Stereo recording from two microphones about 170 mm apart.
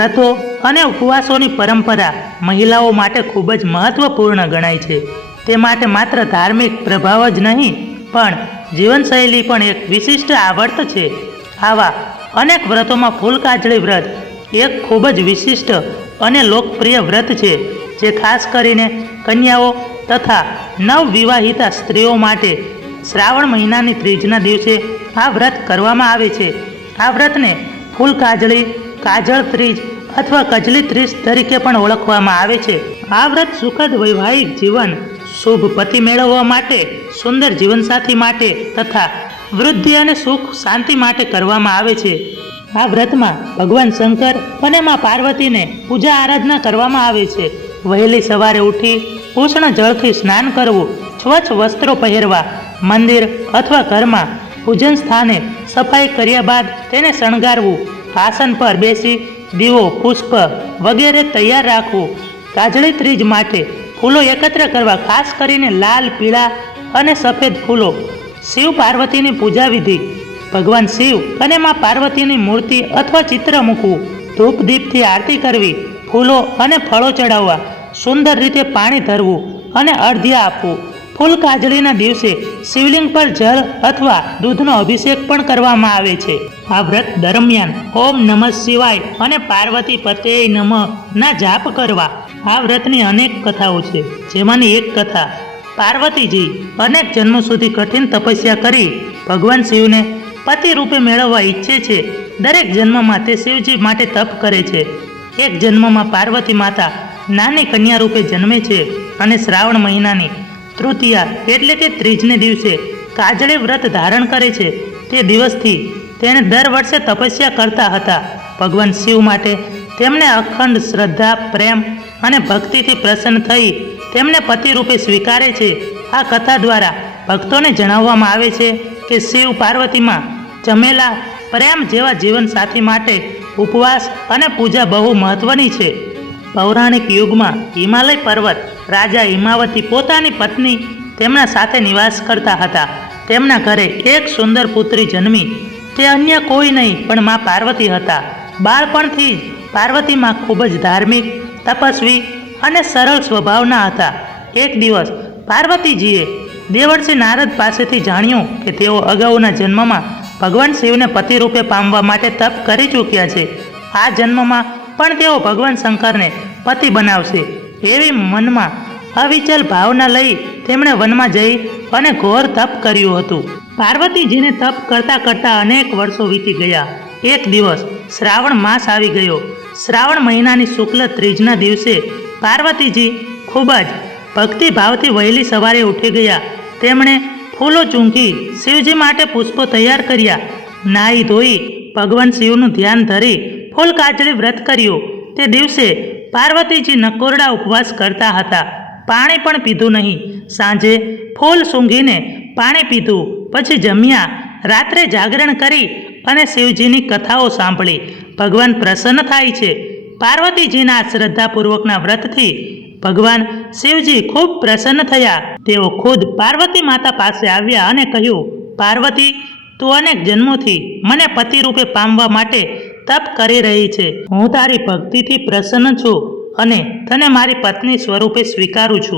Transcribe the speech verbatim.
વ્રતો અને ઉપવાસોની પરંપરા મહિલાઓ માટે ખૂબ જ મહત્વપૂર્ણ ગણાય છે. તે માટે માત્ર ધાર્મિક પ્રભાવ જ નહીં પણ જીવનશૈલી પણ એક વિશિષ્ટ આવર્ત છે. આવા અનેક વ્રતોમાં ફૂલકાજળી વ્રત એક ખૂબ જ વિશિષ્ટ અને લોકપ્રિય વ્રત છે, જે ખાસ કરીને કન્યાઓ તથા નવવિવાહિતા સ્ત્રીઓ માટે શ્રાવણ મહિનાની ત્રીજના દિવસે આ વ્રત કરવામાં આવે છે. આ વ્રતને ફૂલકાજળી, કાજળ ત્રીજ અથવા કજલી ત્રીજ તરીકે પણ ઓળખવામાં આવે છે. આ વ્રત સુખદ વૈવાહિક જીવન, શુભ પતિ મેળવવા માટે, સુંદર જીવનસાથી માટે તથા વૃદ્ધિ અને સુખ શાંતિ માટે કરવામાં આવે છે. આ વ્રતમાં ભગવાન શંકર અને મા પાર્વતીને પૂજા આરાધના કરવામાં આવે છે. વહેલી સવારે ઉઠી ઉષ્ણ જળથી સ્નાન કરવું, સ્વચ્છ વસ્ત્રો પહેરવા, મંદિર અથવા ઘરમાં પૂજન સ્થાને સફાઈ કર્યા બાદ તેને શણગારવું, આસન પર બેસી દીવો, પુષ્પ વગેરે તૈયાર રાખવું. કાજળી ત્રીજ માટે ફૂલો એકત્ર કરવા, ખાસ કરીને લાલ, પીળા અને સફેદ ફૂલો. શિવ પાર્વતીની પૂજા વિધિ: ભગવાન શિવ અને મા પાર્વતીની મૂર્તિ અથવા ચિત્ર મૂકવું, ધૂપ દીપથી આરતી કરવી, ફૂલો અને ફળો ચડાવવા, સુંદર રીતે પાણી ધરવું અને અર્ધ્ય આપવું. ફૂલ કાજળીના દિવસે શિવલિંગ પર જળ અથવા દૂધનો અભિષેક પણ કરવામાં આવે છે. આ વ્રત દરમિયાન ઓમ નમઃ શિવાય અને પાર્વતી પતયે નમઃ ના જાપ કરવા. આ વ્રતની અનેક કથાઓ છે, જેમાંની એક કથા પાર્વતીજી અનેક જન્મો સુધી કઠિન તપસ્યા કરી ભગવાન શિવને પતિ રૂપે મેળવવા ઈચ્છે છે. દરેક જન્મમાં તે શિવજી માટે તપ કરે છે. એક જન્મમાં પાર્વતી માતા નાની કન્યા રૂપે જન્મે છે અને શ્રાવણ મહિનાની તૃતીયા એટલે કે ત્રીજને દિવસે કાજળી વ્રત ધારણ કરે છે. તે દિવસથી તેણે દર વર્ષે તપસ્યા કરતા હતા. ભગવાન શિવ માટે તેમને અખંડ શ્રદ્ધા, પ્રેમ અને ભક્તિથી પ્રસન્ન થઈ તેમને પતિ રૂપે સ્વીકારે છે. આ કથા દ્વારા ભક્તોને જણાવવામાં આવે છે કે શિવ પાર્વતીમાં જમેલા પ્રેમ જેવા જીવન સાથી માટે ઉપવાસ અને પૂજા બહુ મહત્વની છે. પૌરાણિક યુગમાં હિમાલય પર્વત રાજા હિમાવતી પોતાની પત્ની તેમના સાથે નિવાસ કરતા હતા. તેમના ઘરે એક સુંદર પુત્રી જન્મી. તે અન્ય કોઈ નહીં પણ મા પાર્વતી હતા. બાળપણથી જ પાર્વતીમાં ખૂબ જ ધાર્મિક, તપસ્વી અને સરળ સ્વભાવના હતા. એક દિવસ પાર્વતીજીએ દેવર્ષિ નારદ પાસેથી જાણ્યું કે તેઓ અગાઉના જન્મમાં ભગવાન શિવને પતિ રૂપે પામવા માટે તપ કરી ચૂક્યા છે. આ જન્મમાં પણ તેઓ ભગવાન શંકરને પતિ બનાવશે એવી મનમાં અવિચલ ભાવના લઈ તેમણે વનમાં જઈ અને ઘોર તપ કર્યું હતું. પાર્વતીજીને તપ કરતાં કરતાં અનેક વર્ષો વીતી ગયા. એક દિવસ શ્રાવણ માસ આવી ગયો. શ્રાવણ મહિનાની શુક્લ ત્રીજના દિવસે પાર્વતીજી ખૂબ જ ભક્તિભાવથી વહેલી સવારે ઉઠી ગયા. તેમણે ફૂલો ચૂંકી શિવજી માટે પુષ્પો તૈયાર કર્યા. નાહી ધોઈ ભગવાન શિવનું ધ્યાન ધરી ફૂલ કાજળી વ્રત કર્યું. તે દિવસે પાર્વતીજી નકોરડા ઉપવાસ કરતા હતા. પાણી પણ પીધું નહીં. સાંજે ફૂલ સૂંઘીને પાણી પીધું, પછી જમ્યા. રાત્રે જાગરણ કરી અને શિવજીની કથાઓ સાંભળી. ભગવાન પ્રસન્ન થાય છે. પાર્વતીજીના શ્રદ્ધાપૂર્વકના વ્રતથી ભગવાન શિવજી ખૂબ પ્રસન્ન થયા. તેઓ ખુદ પાર્વતી માતા પાસે આવ્યા અને કહ્યું, પાર્વતી, તું અનેક જન્મોથી મને પતિ રૂપે પામવા માટે તપ કરી રહી છે. હું તારી ભક્તિથી પ્રસન્ન છું અને તને મારી પત્ની સ્વરૂપે સ્વીકારું છું.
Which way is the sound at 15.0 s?
15° left (ahead or behind).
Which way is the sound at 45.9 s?
25° left (ahead or behind).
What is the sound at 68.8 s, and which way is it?
A man's voice, 20° left (ahead or behind).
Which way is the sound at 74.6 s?
20° left (ahead or behind).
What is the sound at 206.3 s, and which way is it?
A man's voice, 15° left (ahead or behind).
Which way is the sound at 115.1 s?
20° left (ahead or behind).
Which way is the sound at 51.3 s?
15° left (ahead or behind).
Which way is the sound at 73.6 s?
Centre (ahead or behind).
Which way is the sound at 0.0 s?
20° left (ahead or behind).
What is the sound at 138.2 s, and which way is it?
A man's voice, 15° left (ahead or behind).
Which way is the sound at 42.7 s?
35° left (ahead or behind).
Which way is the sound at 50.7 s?
Centre (ahead or behind).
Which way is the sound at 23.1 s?
15° left (ahead or behind).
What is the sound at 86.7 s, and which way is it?
A man's voice, 30° left (ahead or behind).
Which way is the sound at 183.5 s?
15° left (ahead or behind).